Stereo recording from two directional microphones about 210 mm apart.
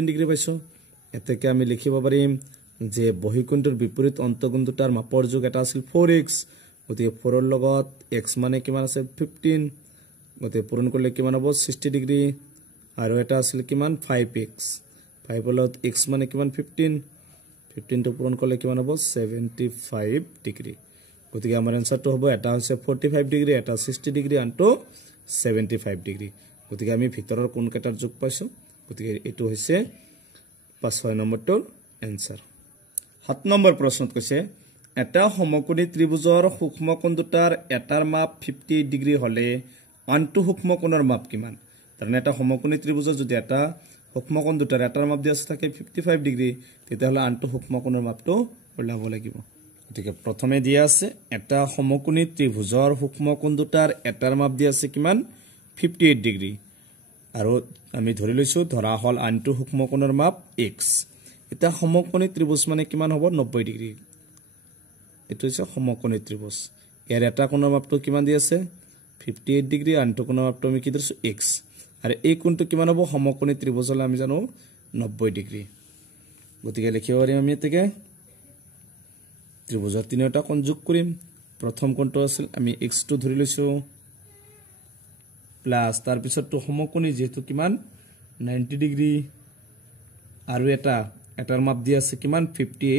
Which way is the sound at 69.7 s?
55° right (ahead or behind).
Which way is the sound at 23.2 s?
55° right (ahead or behind).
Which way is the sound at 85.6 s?
50° right (ahead or behind).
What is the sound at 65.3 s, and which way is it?
A man's voice, 55° right (ahead or behind).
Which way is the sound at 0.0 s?
55° right (ahead or behind).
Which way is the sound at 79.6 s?
50° right (ahead or behind).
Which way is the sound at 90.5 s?
45° right (ahead or behind).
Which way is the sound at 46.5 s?
60° right (ahead or behind).